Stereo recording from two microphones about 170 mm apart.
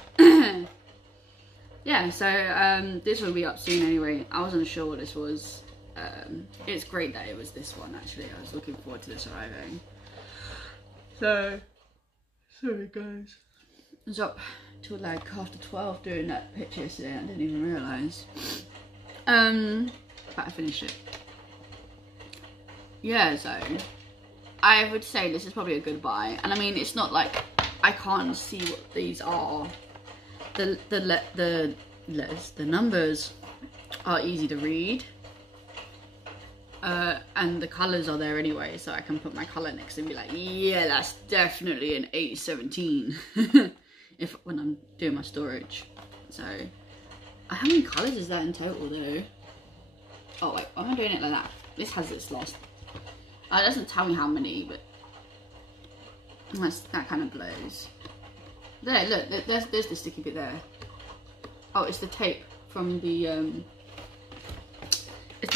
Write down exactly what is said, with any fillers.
yeah, so um, this will be up soon anyway. I wasn't sure what this was. Um, it's great that it was this one actually. I was looking forward to this arriving. So, sorry guys. I was up till like after twelve doing that picture yesterday. I didn't even realise. Um, but I finished it. Yeah, so I would say this is probably a good buy. And I mean, it's not like I can't see what these are. The the le the letters, the numbers are easy to read. Uh, and the colours are there anyway, so I can put my colour next and be like, yeah, that's definitely an eight seventeen. If when I'm doing my storage. So how many colours is that in total though? Oh wait, why am I doing it like that? This has its lost. Uh, it doesn't tell me how many, but that's, that kind of blows. There, look, there's there's the sticky bit there. Oh, it's the tape from the um. It's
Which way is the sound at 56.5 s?
20° left (ahead or behind).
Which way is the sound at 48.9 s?
50° left (ahead or behind).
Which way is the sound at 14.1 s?
Centre (ahead or behind).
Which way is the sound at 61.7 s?
15° left (ahead or behind).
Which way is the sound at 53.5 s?
30° left (ahead or behind).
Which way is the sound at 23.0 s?
5° right (ahead or behind).